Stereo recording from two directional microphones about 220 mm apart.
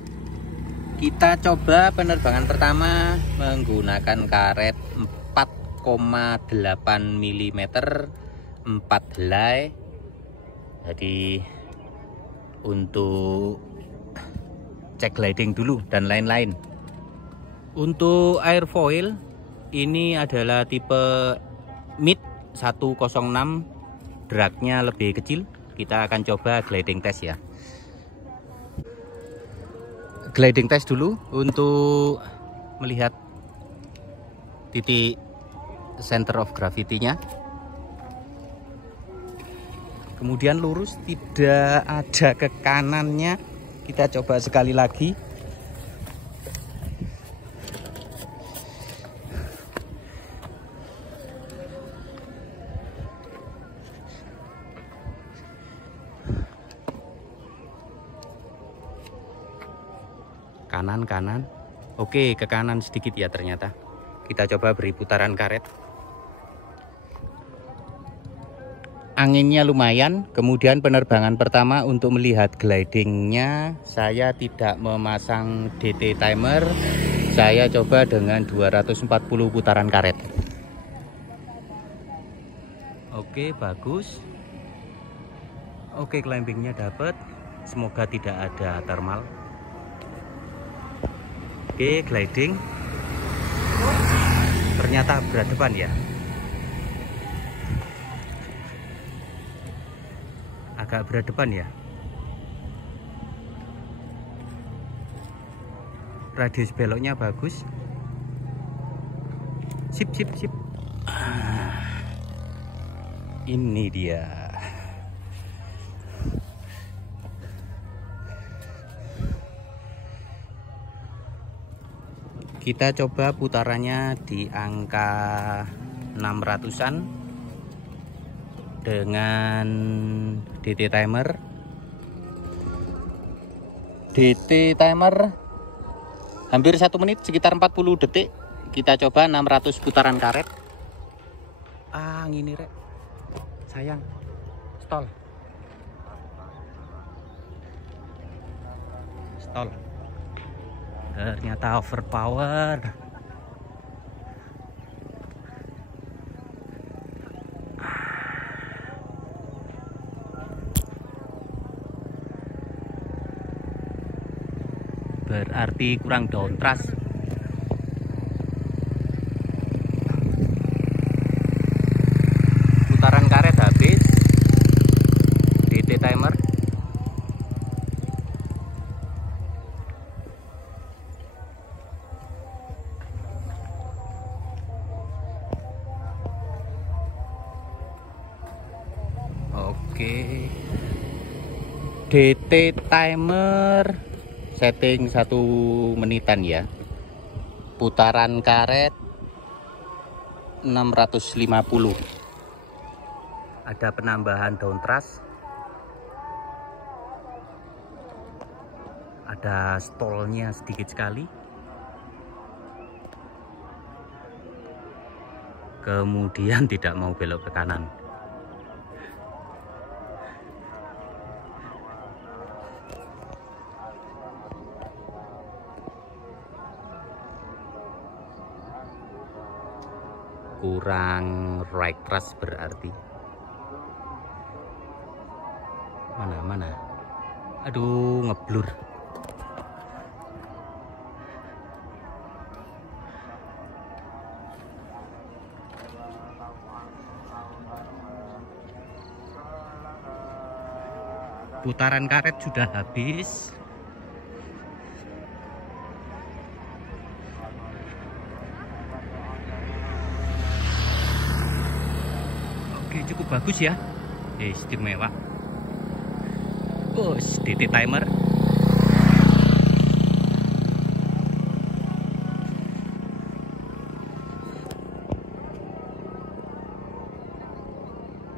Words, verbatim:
Kita coba penerbangan pertama menggunakan karet empat koma delapan milimeter empat helai. Jadi untuk cek gliding dulu dan lain-lain. Untuk airfoil ini adalah tipe mid seratus enam, dragnya lebih kecil. Kita akan coba gliding test ya. Gliding test dulu untuk melihat titik center of gravity-nya. Kemudian lurus, tidak ada ke kanannya. Kita coba sekali lagi. Kanan kanan, oke, ke kanan sedikit ya ternyata. Kita coba beri putaran karet. Anginnya lumayan. Kemudian penerbangan pertama untuk melihat glidingnya, saya tidak memasang D T timer. Saya coba dengan dua ratus empat puluh putaran karet. Oke, bagus. Oke, climbingnya dapat. Semoga tidak ada thermal. Oke, gliding. Ternyata berat depan ya. Agak berat depan ya. Radius beloknya bagus. Sip, sip, sip. Ini dia. Kita coba putarannya di angka enam ratusan dengan D T timer. D T timer hampir satu menit, sekitar empat puluh detik. Kita coba enam ratus putaran karet. Ah, gini rek. Sayang. Stall. Stall. Ternyata overpower. Berarti kurang down thrust. Putaran karet habis. D T timer. Oke, D T timer setting satu menitan ya. Putaran karet enam ratus lima puluh. Ada penambahan down thrust. Ada stallnya sedikit sekali. Kemudian tidak mau belok ke kanan. Kurang right thrust berarti. Mana mana. Aduh, ngeblur. Putaran karet sudah habis. Oke, cukup bagus ya. Istimewa. Oh, D T timer.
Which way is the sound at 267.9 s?
20° right (ahead or behind).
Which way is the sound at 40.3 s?
10° right (ahead or behind).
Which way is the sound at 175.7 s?
45° left (ahead or behind).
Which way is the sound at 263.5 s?
5° left (ahead or behind).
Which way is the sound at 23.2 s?
10° right (ahead or behind).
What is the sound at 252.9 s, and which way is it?
A man's voice, 5° left (ahead or behind).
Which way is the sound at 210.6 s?
5° left (ahead or behind).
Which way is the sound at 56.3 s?
10° right (ahead or behind).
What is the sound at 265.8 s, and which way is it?
Vehicle, 20° right (ahead or behind).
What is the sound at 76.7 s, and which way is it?
Speech, 40° right (ahead or behind).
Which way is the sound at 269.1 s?
20° left (ahead or behind).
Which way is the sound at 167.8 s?
45° left (ahead or behind).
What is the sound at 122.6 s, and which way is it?
Speech, 10° right (ahead or behind).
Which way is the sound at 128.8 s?
10° right (ahead or behind).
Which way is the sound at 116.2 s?
10° right (ahead or behind).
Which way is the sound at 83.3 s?
5° right (ahead or behind).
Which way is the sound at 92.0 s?
40° right (ahead or behind).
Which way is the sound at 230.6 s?
10° right (ahead or behind).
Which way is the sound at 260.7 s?
20° left (ahead or behind).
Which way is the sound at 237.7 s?
45° right (ahead or behind).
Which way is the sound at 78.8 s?
5° right (ahead or behind).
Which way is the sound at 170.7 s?
10° right (ahead or behind).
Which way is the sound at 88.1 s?
Centre (ahead or behind).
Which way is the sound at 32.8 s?
15° right (ahead or behind).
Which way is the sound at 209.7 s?
40° right (ahead or behind).